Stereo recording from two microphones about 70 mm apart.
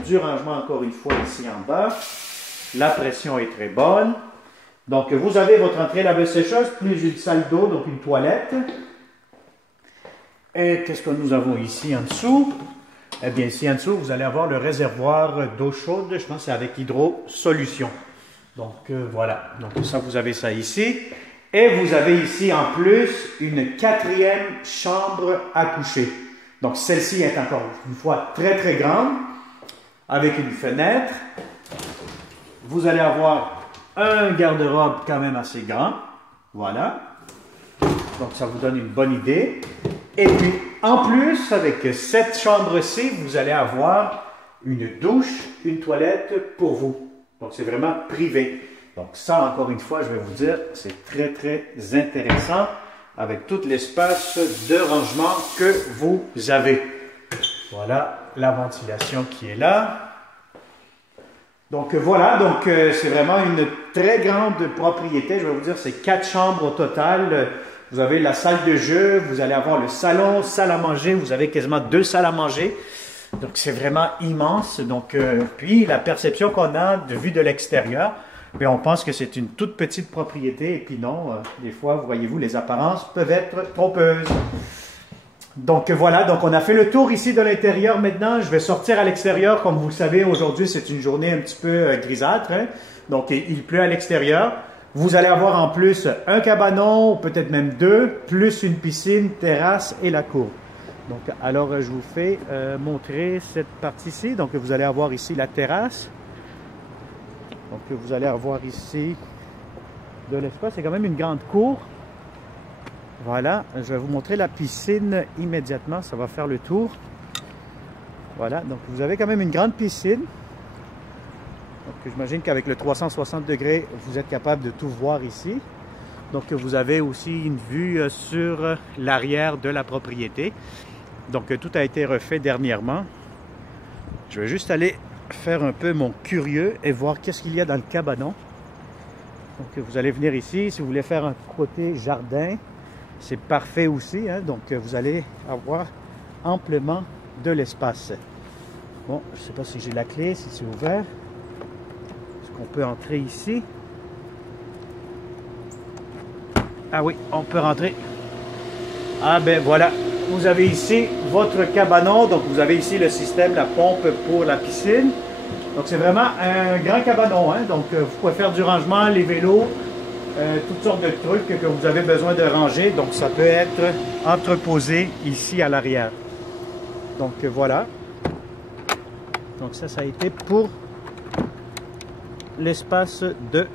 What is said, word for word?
du rangement encore une fois ici en bas. La pression est très bonne. Donc vous avez votre entrée lave-sécheuse, plus une salle d'eau, donc une toilette. Et qu'est-ce que nous avons ici en dessous? Eh bien, ici en dessous, vous allez avoir le réservoir d'eau chaude, je pense que c'est avec hydro-solution. Donc, euh, voilà. Donc, ça, vous avez ça ici. Et vous avez ici, en plus, une quatrième chambre à coucher. Donc, celle-ci est encore une fois très, très grande, avec une fenêtre. Vous allez avoir un garde-robe quand même assez grand. Voilà. Donc, ça vous donne une bonne idée. Et puis, en plus, avec cette chambre-ci, vous allez avoir une douche, une toilette pour vous. Donc, c'est vraiment privé. Donc, ça, encore une fois, je vais vous dire, c'est très, très intéressant avec tout l'espace de rangement que vous avez. Voilà la ventilation qui est là. Donc, voilà. Donc, euh, c'est vraiment une très grande propriété. Je vais vous dire, c'est quatre chambres au total. Vous avez la salle de jeu, vous allez avoir le salon, salle à manger, vous avez quasiment deux salles à manger. Donc, c'est vraiment immense. Donc, euh, puis, la perception qu'on a de vue de l'extérieur, on pense que c'est une toute petite propriété. Et puis non, euh, des fois, voyez-vous, les apparences peuvent être trompeuses. Donc, voilà. Donc, on a fait le tour ici de l'intérieur. Maintenant, je vais sortir à l'extérieur. Comme vous le savez, aujourd'hui, c'est une journée un petit peu euh, grisâtre. Hein? Donc, il pleut à l'extérieur. Vous allez avoir en plus un cabanon, peut-être même deux, plus une piscine, terrasse et la cour. Donc, alors, je vous fais euh, montrer cette partie-ci. Donc, vous allez avoir ici la terrasse. Donc, vous allez avoir ici de l'espace. C'est quand même une grande cour. Voilà, je vais vous montrer la piscine immédiatement. Ça va faire le tour. Voilà, donc vous avez quand même une grande piscine. Donc, j'imagine qu'avec le trois cent soixante degrés, vous êtes capable de tout voir ici. Donc, vous avez aussi une vue sur l'arrière de la propriété. Donc, tout a été refait dernièrement. Je vais juste aller faire un peu mon curieux et voir qu'est-ce qu'il y a dans le cabanon. Donc, vous allez venir ici. Si vous voulez faire un côté jardin, c'est parfait aussi. Hein? Donc, vous allez avoir amplement de l'espace. Bon, je ne sais pas si j'ai la clé, si c'est ouvert. On peut entrer ici. Ah oui, on peut rentrer. Ah ben voilà, vous avez ici votre cabanon. Donc vous avez ici le système, la pompe pour la piscine. Donc c'est vraiment un grand cabanon. Hein? Donc vous pouvez faire du rangement, les vélos, euh, toutes sortes de trucs que vous avez besoin de ranger. Donc ça peut être entreposé ici à l'arrière. Donc voilà. Donc ça, ça a été pour l'espace de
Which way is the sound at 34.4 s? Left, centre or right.
Right.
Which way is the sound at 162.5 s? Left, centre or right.
Right.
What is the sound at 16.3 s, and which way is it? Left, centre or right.
Speech, centre.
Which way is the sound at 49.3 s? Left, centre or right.
Right.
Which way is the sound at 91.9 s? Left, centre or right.
Left.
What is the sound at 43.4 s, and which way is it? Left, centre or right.
Speech, right.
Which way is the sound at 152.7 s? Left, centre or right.
Left.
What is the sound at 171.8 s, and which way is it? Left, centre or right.
Speech, left.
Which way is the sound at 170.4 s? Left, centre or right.
Left.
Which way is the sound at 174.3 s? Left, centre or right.
Centre.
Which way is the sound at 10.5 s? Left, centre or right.
Right.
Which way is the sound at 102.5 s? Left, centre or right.
Right.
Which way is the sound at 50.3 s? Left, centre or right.
Right.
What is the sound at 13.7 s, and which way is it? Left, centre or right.
A man's voice, right.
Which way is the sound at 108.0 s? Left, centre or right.
Right.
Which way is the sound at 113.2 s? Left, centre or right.
Right.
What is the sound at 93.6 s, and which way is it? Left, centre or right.
A man's voice, left.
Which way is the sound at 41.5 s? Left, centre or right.
Centre.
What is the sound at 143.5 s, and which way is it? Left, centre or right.
Speech, left.